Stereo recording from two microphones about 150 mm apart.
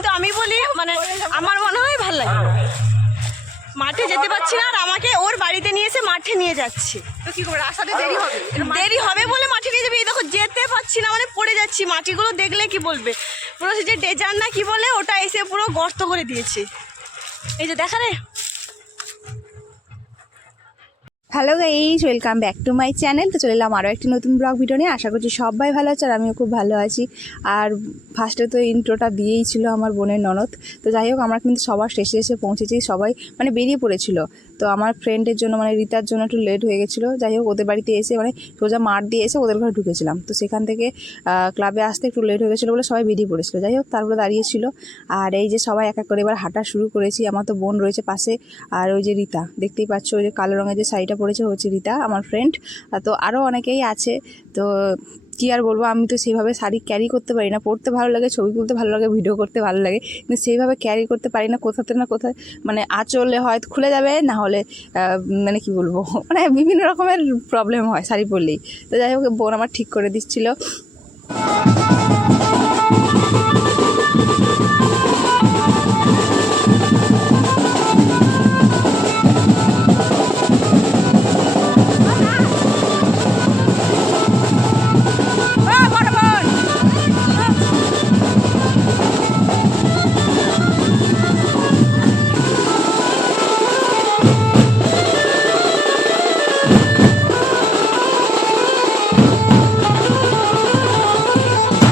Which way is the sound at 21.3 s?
15° left (ahead or behind).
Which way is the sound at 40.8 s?
Centre (ahead or behind).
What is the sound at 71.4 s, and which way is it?
Music, 5° right (ahead or behind).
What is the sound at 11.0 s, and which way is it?
Speech, centre (ahead or behind).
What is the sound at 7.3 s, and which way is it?
Speech, 15° right (ahead or behind).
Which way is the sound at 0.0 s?
10° right (ahead or behind).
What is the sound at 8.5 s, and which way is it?
Speech, 5° right (ahead or behind).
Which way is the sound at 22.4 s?
Centre (ahead or behind).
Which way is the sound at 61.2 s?
5° right (ahead or behind).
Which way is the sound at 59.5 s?
10° right (ahead or behind).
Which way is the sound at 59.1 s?
20° right (ahead or behind).